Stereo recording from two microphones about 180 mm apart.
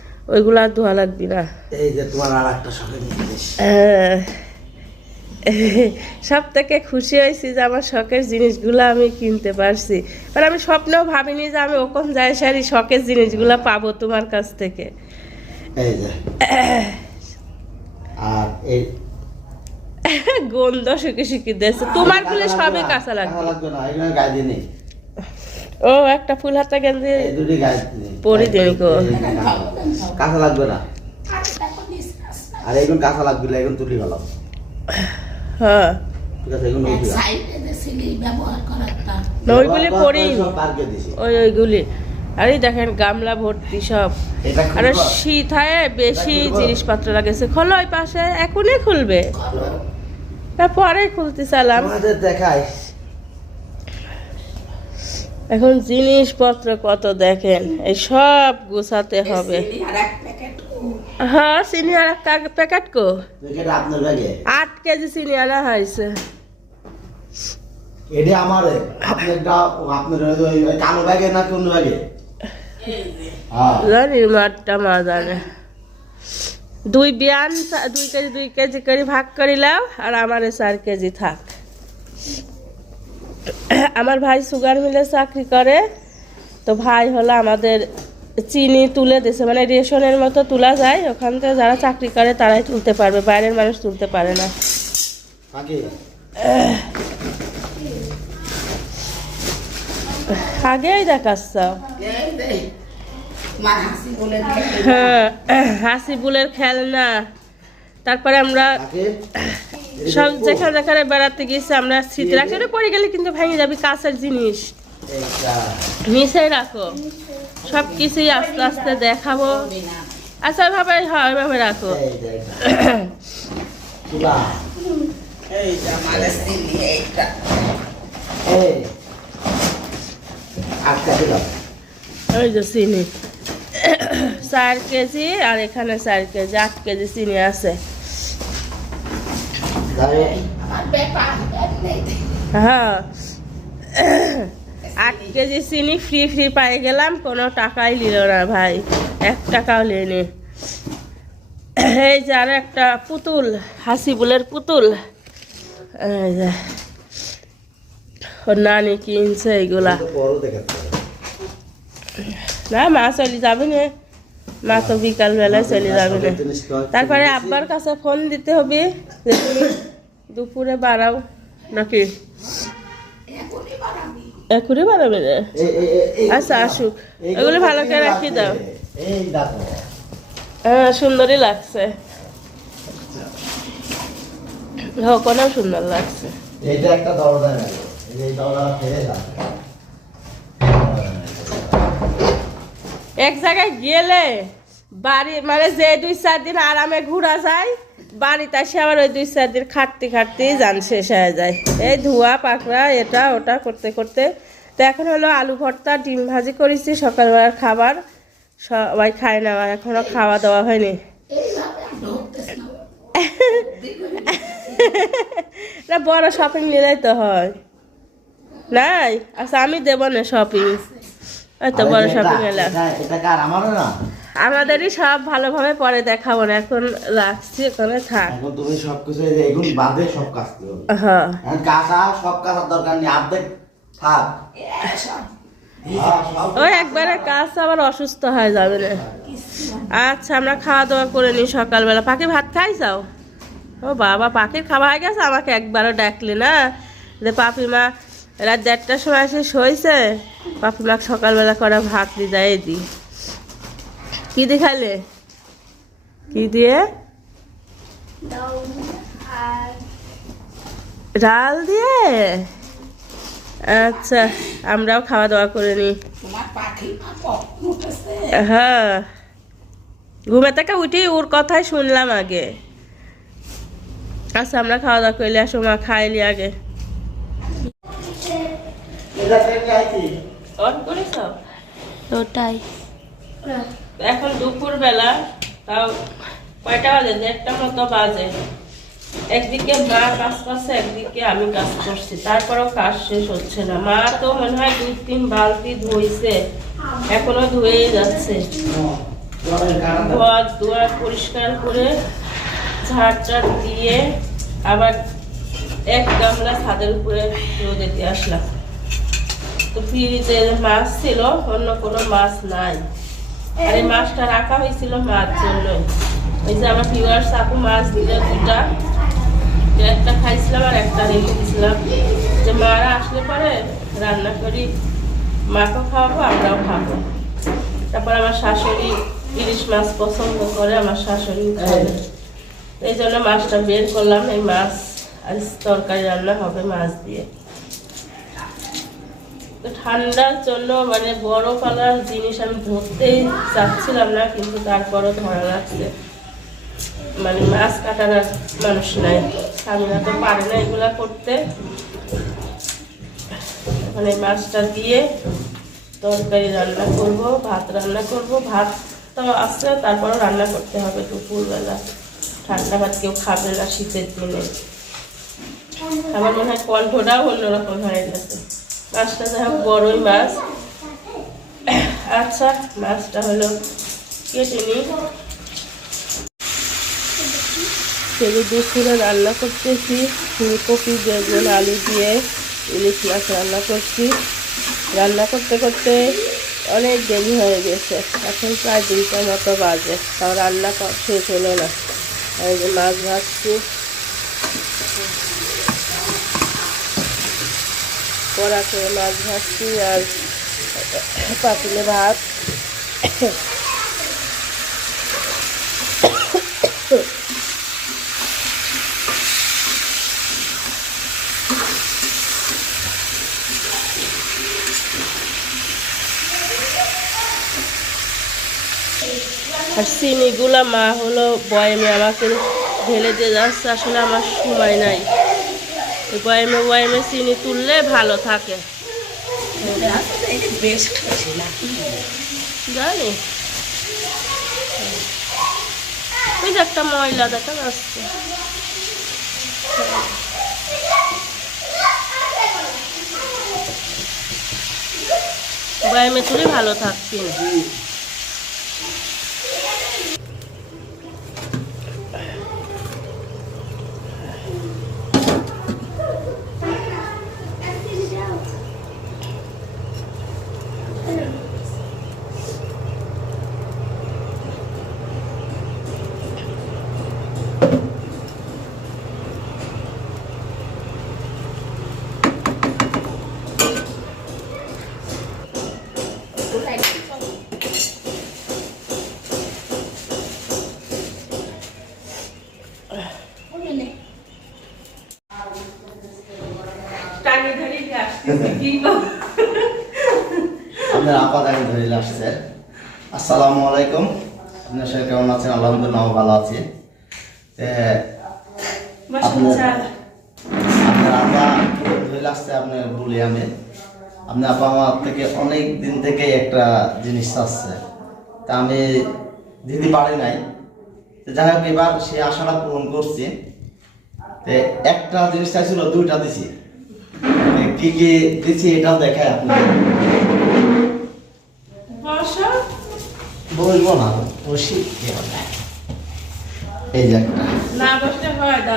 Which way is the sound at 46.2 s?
10° right (ahead or behind).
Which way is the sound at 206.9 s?
20° right (ahead or behind).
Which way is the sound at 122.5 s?
Centre (ahead or behind).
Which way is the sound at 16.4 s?
10° right (ahead or behind).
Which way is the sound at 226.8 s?
25° right (ahead or behind).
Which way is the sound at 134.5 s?
5° right (ahead or behind).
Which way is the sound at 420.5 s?
5° right (ahead or behind).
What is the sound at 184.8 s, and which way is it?
Speech, centre (ahead or behind).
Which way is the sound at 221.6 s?
5° right (ahead or behind).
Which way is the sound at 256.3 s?
15° right (ahead or behind).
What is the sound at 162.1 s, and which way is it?
A woman's voice, 5° right (ahead or behind).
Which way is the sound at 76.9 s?
20° right (ahead or behind).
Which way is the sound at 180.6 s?
Centre (ahead or behind).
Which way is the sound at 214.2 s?
15° right (ahead or behind).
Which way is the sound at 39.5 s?
10° right (ahead or behind).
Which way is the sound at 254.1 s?
15° right (ahead or behind).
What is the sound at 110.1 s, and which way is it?
A woman's voice, 5° right (ahead or behind).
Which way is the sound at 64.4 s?
10° right (ahead or behind).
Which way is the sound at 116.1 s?
Centre (ahead or behind).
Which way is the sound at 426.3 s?
Centre (ahead or behind).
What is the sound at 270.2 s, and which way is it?
A woman's voice, 10° right (ahead or behind).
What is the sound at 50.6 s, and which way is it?
A woman's voice, 10° right (ahead or behind).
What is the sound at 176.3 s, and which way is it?
A woman's voice, 15° right (ahead or behind).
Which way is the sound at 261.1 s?
15° right (ahead or behind).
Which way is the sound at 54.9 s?
20° right (ahead or behind).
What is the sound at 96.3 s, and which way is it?
Gasp, 5° right (ahead or behind).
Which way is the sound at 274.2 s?
15° right (ahead or behind).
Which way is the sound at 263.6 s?
10° right (ahead or behind).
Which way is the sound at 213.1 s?
15° right (ahead or behind).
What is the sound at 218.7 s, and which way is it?
A woman's voice, 10° right (ahead or behind).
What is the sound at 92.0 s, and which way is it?
Speech, centre (ahead or behind).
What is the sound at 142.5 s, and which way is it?
Speech, 15° right (ahead or behind).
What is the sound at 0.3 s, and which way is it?
A woman's voice, 15° right (ahead or behind).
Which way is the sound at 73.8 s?
15° right (ahead or behind).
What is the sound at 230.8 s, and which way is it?
A woman's voice, 15° right (ahead or behind).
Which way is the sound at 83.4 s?
10° right (ahead or behind).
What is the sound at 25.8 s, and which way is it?
A man's voice, centre (ahead or behind).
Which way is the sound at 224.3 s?
10° right (ahead or behind).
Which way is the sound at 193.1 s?
10° right (ahead or behind).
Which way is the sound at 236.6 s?
10° right (ahead or behind).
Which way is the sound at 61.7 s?
20° right (ahead or behind).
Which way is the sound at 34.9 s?
15° right (ahead or behind).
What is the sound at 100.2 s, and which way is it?
A woman's voice, 15° right (ahead or behind).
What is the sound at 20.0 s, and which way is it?
A woman's voice, 5° right (ahead or behind).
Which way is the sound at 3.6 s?
15° right (ahead or behind).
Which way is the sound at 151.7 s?
10° right (ahead or behind).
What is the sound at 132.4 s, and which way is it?
A woman's voice, 5° right (ahead or behind).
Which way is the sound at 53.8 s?
10° right (ahead or behind).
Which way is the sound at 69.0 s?
15° right (ahead or behind).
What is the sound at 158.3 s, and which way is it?
A woman's voice, 10° right (ahead or behind).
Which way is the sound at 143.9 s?
15° right (ahead or behind).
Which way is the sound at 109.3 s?
5° right (ahead or behind).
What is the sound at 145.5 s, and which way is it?
A woman's voice, 25° right (ahead or behind).